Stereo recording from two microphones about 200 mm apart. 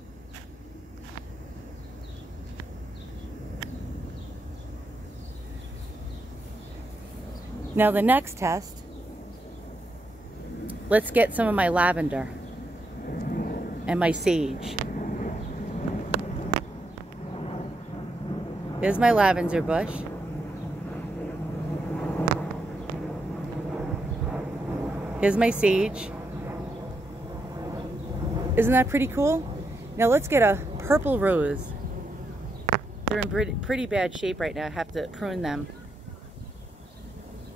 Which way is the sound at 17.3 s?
30° left (ahead or behind).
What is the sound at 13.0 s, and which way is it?
Vehicle, 45° left (ahead or behind).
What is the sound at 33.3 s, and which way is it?
Speech, 5° right (ahead or behind).